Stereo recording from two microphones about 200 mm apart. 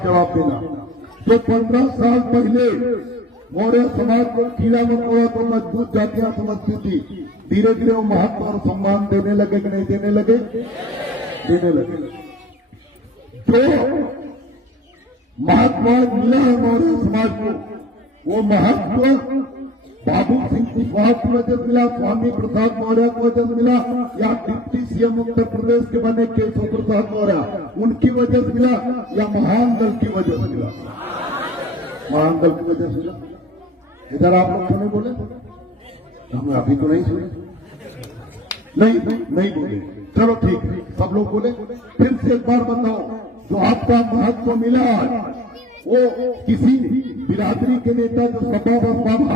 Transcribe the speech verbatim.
जवाब देना। जो पंद्रह साल पहले मौर्य समाज को कीड़ा मकोड़ा को मजबूत जातियां समझती थी, धीरे धीरे वो महत्व और सम्मान देने लगे कि नहीं देने लगे? देने लगे। जो महत्व मिला है मौर्य समाज को, वो महत्व बाबू सिंह कुशवाहा की वजह से मिला, स्वामी प्रसाद मौर्य की वजह से मिला, या डिप्टी सीएम उत्तर प्रदेश के बने केशव प्रसाद मौर्य उनकी वजह से मिला, या महान दल की वजह से मिला? महान दल की वजह से मिला। इधर आप लोग क्यों नहीं बोले? हम अभी तो नहीं सुने, नहीं नहीं बोले। चलो ठीक है, सब लोग बोले। फिर से एक बार बताओ, जो आपका महत्व मिला वो किसी बिरादरी के नेता जो सपा बसपा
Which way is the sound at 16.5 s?
50° right (ahead or behind).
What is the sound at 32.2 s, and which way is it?
A man's voice, 55° right (ahead or behind).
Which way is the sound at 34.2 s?
50° right (ahead or behind).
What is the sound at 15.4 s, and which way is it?
A man's voice, 55° right (ahead or behind).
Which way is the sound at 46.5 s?
55° right (ahead or behind).